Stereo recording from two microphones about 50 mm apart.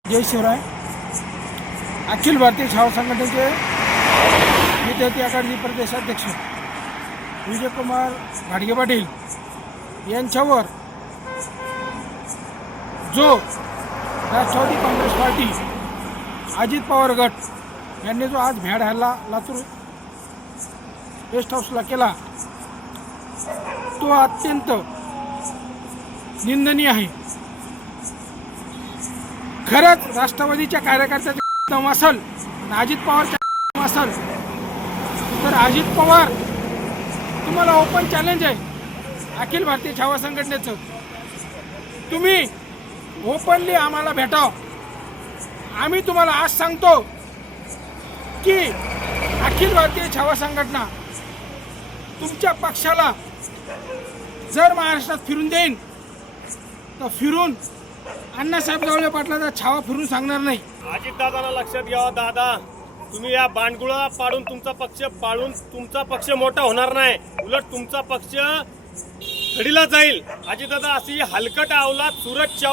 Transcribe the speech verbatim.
जय शिवराय. अखिल भारतीय शाळा संघटनेचे विद्यार्थी आघाडी प्रदेशाध्यक्ष विजयकुमार घाडगे पाटील यांच्यावर जो राष्ट्रवादी काँग्रेस पार्टी अजित पवार गट यांनी जो आज भ्याड हल्ला लातूर गेस्ट हाऊसला केला तो अत्यंत निंदनीय आहे. खरंच राष्ट्रवादीच्या कार्यकर्त्याचा दम असेल आणि अजित पवारचा दम असेल तर अजित पवार तुम्हाला ओपन चॅलेंज आहे अखिल भारतीय छावा संघटनेचं. तुम्ही ओपनली आम्हाला भेटा. आम्ही तुम्हाला आज सांगतो की अखिल भारतीय छावा संघटना तुमच्या पक्षाला जर महाराष्ट्रात फिरून देईन तर फिरून अण्णासाहेब जवळ पाटलाचा छावा फिरून सांगणार नाही. अजितदादांना लक्षात घ्यावा. दादा तुम्ही या बांडगुळा पाडून तुमचा पक्ष पाडून तुमचा पक्ष मोठा होणार नाही, उलट तुमचा पक्ष घडीला जाईल. अजितदादा अशी हलकट अवलाद सूरज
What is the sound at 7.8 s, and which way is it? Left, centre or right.
Speech, centre.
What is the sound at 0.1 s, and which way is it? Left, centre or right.
Speech, left.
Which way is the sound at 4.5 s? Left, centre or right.
Centre.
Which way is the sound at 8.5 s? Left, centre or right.
Left.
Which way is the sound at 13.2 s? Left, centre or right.
Left.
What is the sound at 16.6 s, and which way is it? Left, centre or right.
Speech, left.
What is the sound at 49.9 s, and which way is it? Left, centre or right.
Speech, centre.